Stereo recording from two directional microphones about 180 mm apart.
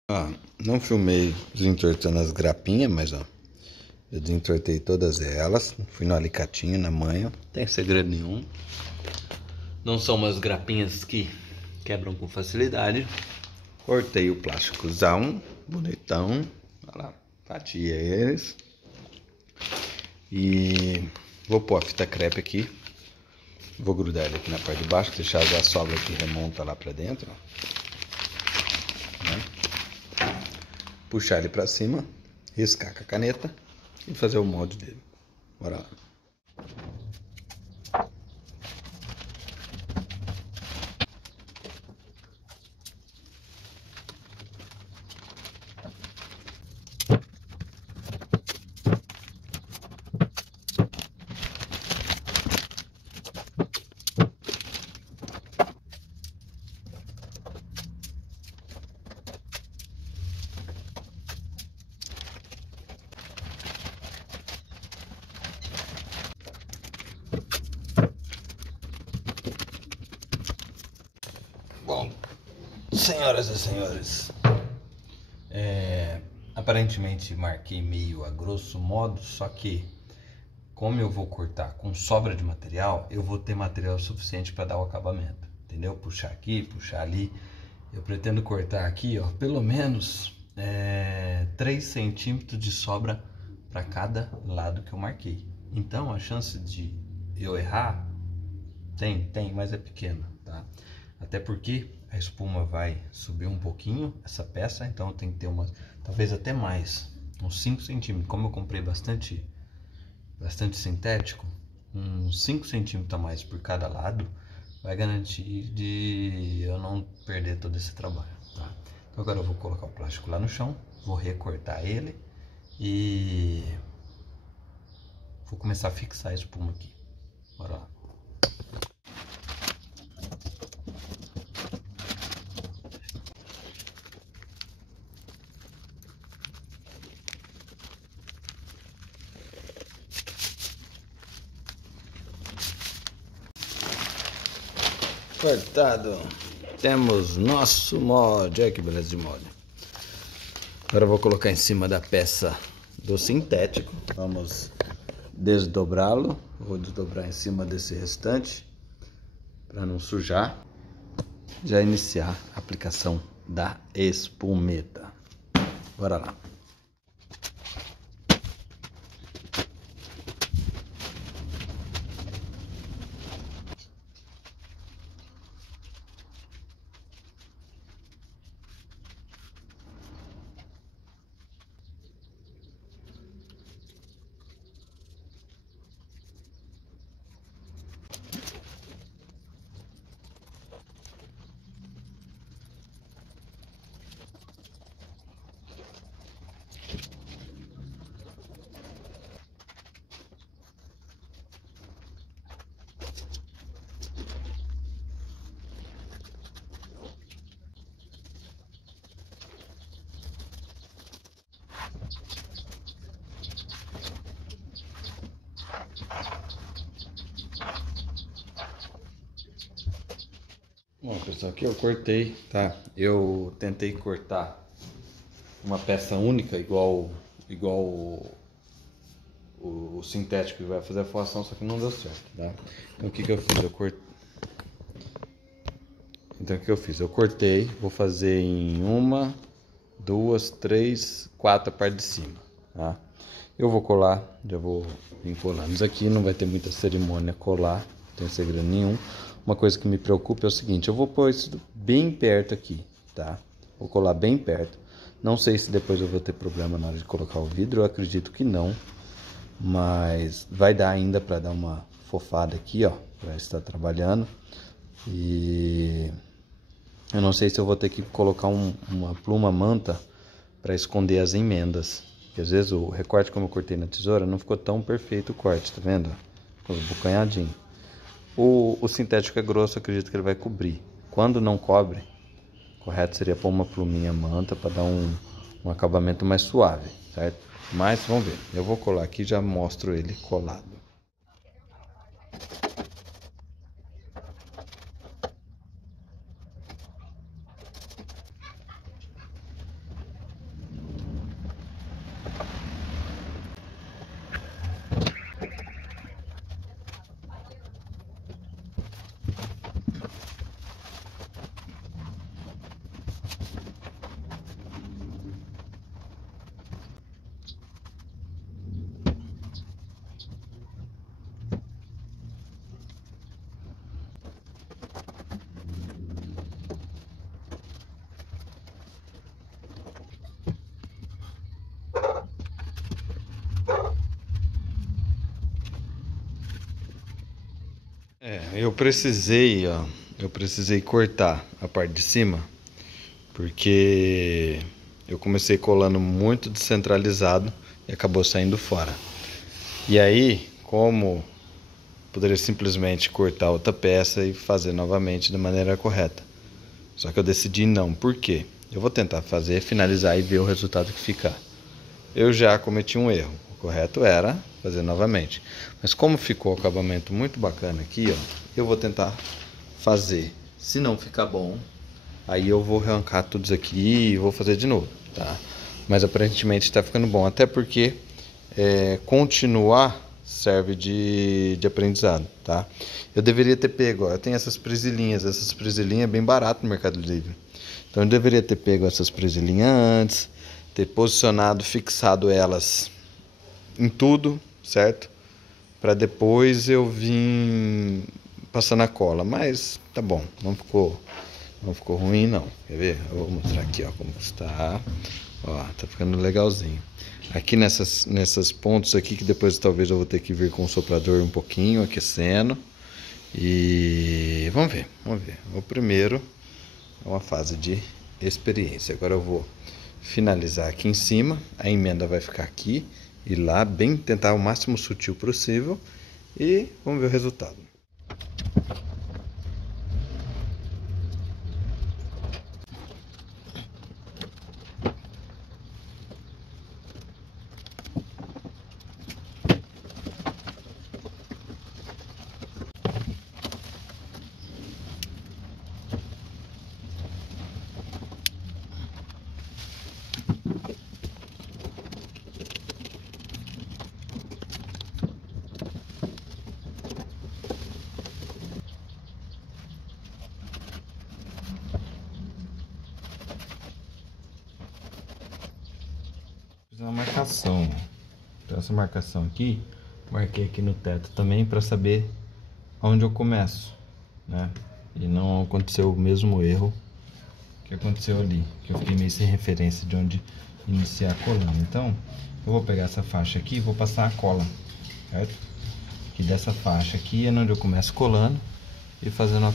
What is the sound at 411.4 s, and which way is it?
Speech, 20° left (ahead or behind).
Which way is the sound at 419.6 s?
25° left (ahead or behind).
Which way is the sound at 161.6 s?
15° right (ahead or behind).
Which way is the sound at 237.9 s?
10° right (ahead or behind).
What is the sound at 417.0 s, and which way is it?
Speech, 20° left (ahead or behind).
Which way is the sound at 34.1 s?
10° left (ahead or behind).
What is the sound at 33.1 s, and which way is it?
Speech, centre (ahead or behind).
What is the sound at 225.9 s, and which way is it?
Speech, 40° right (ahead or behind).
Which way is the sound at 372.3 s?
20° left (ahead or behind).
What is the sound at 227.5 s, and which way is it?
Speech, 5° left (ahead or behind).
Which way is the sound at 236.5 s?
10° right (ahead or behind).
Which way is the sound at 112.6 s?
5° right (ahead or behind).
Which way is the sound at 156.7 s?
15° left (ahead or behind).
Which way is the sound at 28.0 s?
Centre (ahead or behind).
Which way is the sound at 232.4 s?
55° right (ahead or behind).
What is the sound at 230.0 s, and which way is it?
Speech, centre (ahead or behind).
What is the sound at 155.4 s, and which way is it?
Speech, 20° right (ahead or behind).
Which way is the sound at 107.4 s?
5° right (ahead or behind).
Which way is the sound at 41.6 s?
5° left (ahead or behind).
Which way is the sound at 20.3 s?
15° right (ahead or behind).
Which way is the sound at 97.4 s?
10° right (ahead or behind).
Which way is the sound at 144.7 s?
25° right (ahead or behind).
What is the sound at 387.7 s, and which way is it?
Speech, 15° left (ahead or behind).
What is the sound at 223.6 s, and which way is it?
Speech, 5° right (ahead or behind).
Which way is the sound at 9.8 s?
Centre (ahead or behind).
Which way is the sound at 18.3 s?
5° right (ahead or behind).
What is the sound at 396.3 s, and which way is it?
Speech, centre (ahead or behind).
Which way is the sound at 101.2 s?
10° right (ahead or behind).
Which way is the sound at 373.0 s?
15° left (ahead or behind).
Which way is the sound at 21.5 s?
Centre (ahead or behind).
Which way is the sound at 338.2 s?
Centre (ahead or behind).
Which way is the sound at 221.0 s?
55° right (ahead or behind).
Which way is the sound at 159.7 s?
15° left (ahead or behind).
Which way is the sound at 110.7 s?
5° right (ahead or behind).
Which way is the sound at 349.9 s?
5° left (ahead or behind).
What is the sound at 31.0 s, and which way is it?
Speech, 20° right (ahead or behind).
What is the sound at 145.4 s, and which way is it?
Speech, 45° left (ahead or behind).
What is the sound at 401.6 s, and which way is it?
Speech, 20° left (ahead or behind).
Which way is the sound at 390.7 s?
Centre (ahead or behind).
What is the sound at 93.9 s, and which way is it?
Speech, 15° right (ahead or behind).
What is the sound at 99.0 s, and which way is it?
Speech, 10° right (ahead or behind).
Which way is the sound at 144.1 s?
10° right (ahead or behind).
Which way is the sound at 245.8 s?
25° right (ahead or behind).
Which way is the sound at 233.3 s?
40° right (ahead or behind).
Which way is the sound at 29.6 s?
15° right (ahead or behind).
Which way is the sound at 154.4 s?
60° left (ahead or behind).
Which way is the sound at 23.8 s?
5° right (ahead or behind).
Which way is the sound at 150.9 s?
50° left (ahead or behind).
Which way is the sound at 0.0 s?
Centre (ahead or behind).